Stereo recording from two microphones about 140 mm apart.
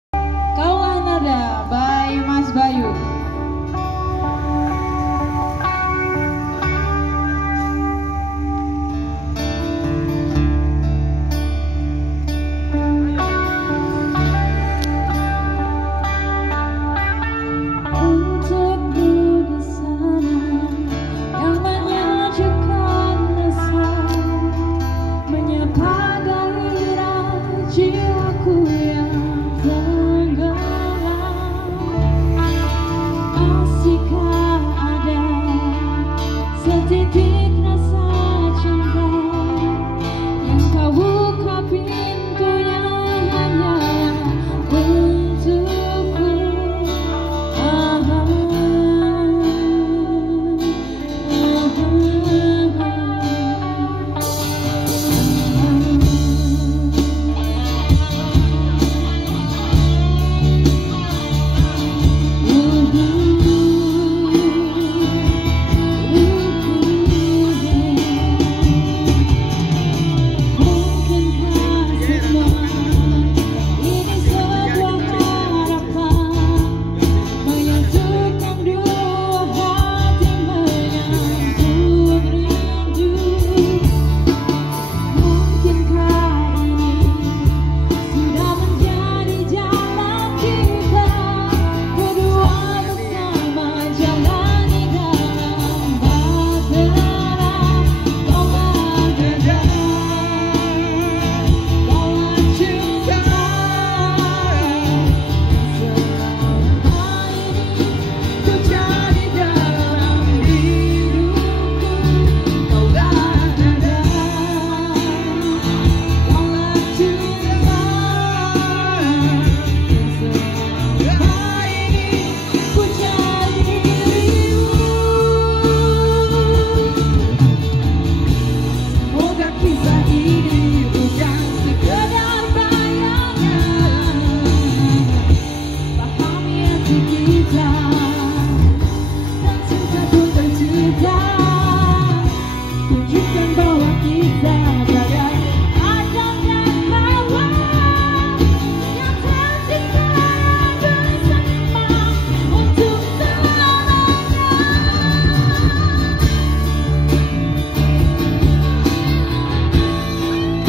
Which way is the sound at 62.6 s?
40° left (ahead or behind).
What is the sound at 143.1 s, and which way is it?
Music, 40° left (ahead or behind).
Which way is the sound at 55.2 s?
40° left (ahead or behind).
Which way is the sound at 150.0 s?
40° left (ahead or behind).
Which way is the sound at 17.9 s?
35° left (ahead or behind).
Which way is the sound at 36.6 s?
40° left (ahead or behind).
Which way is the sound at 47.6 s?
35° left (ahead or behind).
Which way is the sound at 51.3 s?
40° left (ahead or behind).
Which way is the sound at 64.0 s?
35° left (ahead or behind).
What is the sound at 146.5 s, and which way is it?
Music, 40° left (ahead or behind).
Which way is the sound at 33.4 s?
35° left (ahead or behind).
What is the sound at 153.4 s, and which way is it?
Music, 35° left (ahead or behind).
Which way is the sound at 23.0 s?
35° left (ahead or behind).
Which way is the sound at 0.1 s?
30° left (ahead or behind).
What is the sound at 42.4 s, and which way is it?
Music, 40° left (ahead or behind).